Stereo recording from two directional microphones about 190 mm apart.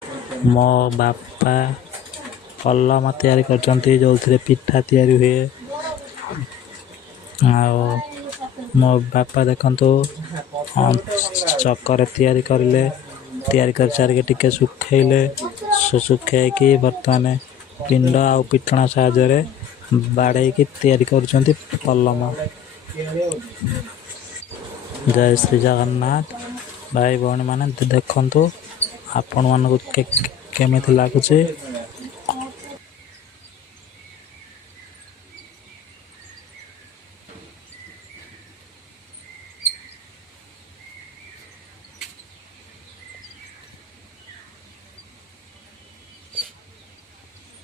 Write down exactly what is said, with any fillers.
मो बापा कलम तैयारी करचंती जो पिठा तैयारी हुए। आ मो बापा देखंतु चक्कर तैयारी करले तैयारी कर सारिके टिके सुखेले सुखेकी बर्तमान पिंड आ पिठଣା साहाय्य बाड़े की तैयारी करचंती पल्लम। जय श्री जगन्नाथ। भाई भौणी माने देखंतु आपण मानकु के केमिति लागुचे।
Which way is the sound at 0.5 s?
45° left (ahead or behind).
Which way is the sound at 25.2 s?
50° left (ahead or behind).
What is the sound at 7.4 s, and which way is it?
A man's voice, 45° left (ahead or behind).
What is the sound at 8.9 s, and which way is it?
A man's voice, 45° left (ahead or behind).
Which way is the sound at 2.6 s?
40° left (ahead or behind).